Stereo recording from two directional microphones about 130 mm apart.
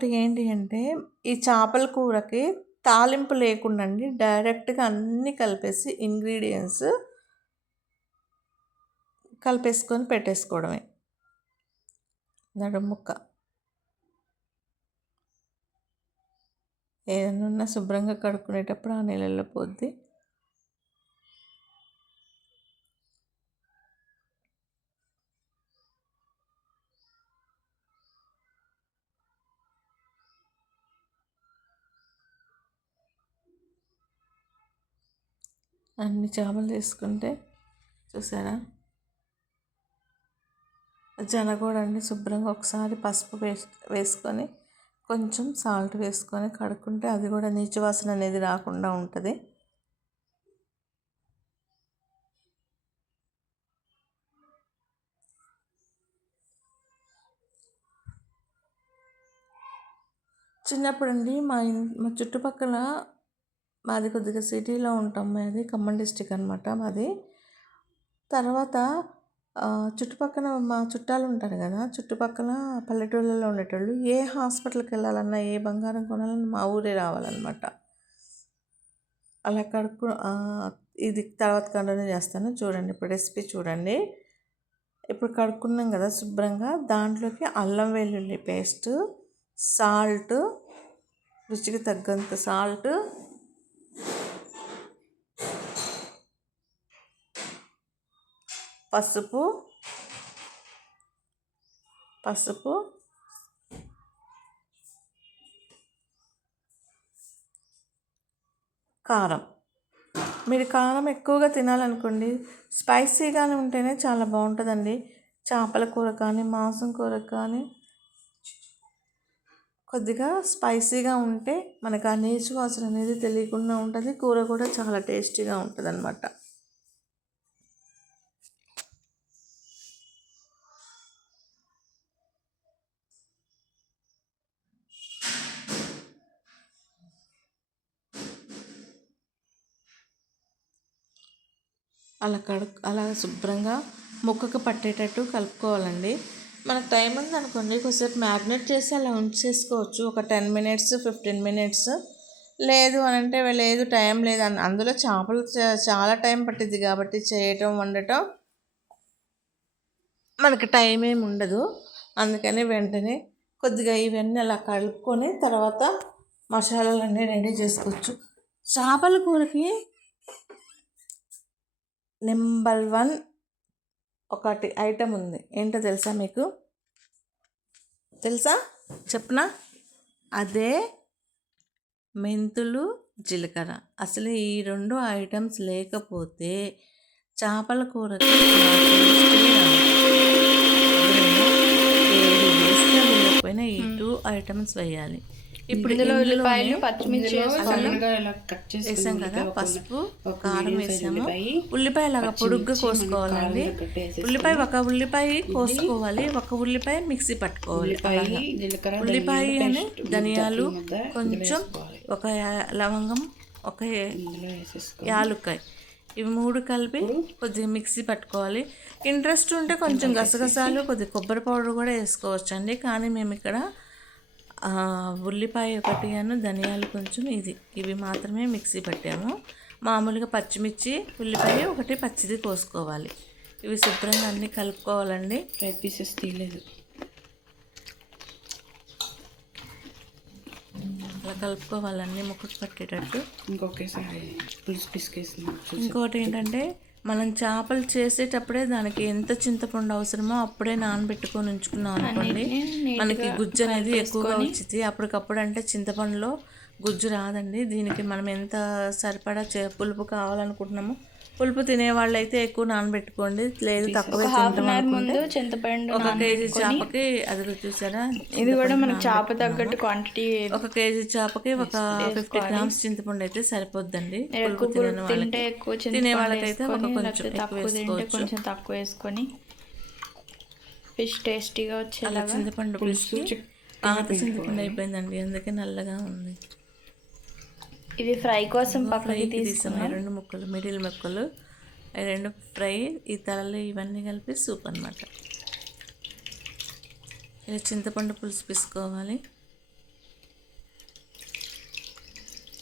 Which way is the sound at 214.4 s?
85° right.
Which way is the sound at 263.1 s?
25° left (ahead or behind).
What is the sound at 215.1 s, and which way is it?
Speech, 10° right (ahead or behind).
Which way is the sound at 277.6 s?
5° right (ahead or behind).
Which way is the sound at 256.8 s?
5° right (ahead or behind).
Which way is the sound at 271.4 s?
5° right (ahead or behind).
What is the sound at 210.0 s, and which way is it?
Speech, 10° right (ahead or behind).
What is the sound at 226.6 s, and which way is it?
Speech, centre (ahead or behind).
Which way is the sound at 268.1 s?
5° left (ahead or behind).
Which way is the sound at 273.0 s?
10° right (ahead or behind).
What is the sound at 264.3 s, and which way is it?
Speech, centre (ahead or behind).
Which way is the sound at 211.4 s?
10° right (ahead or behind).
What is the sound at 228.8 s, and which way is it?
Speech, centre (ahead or behind).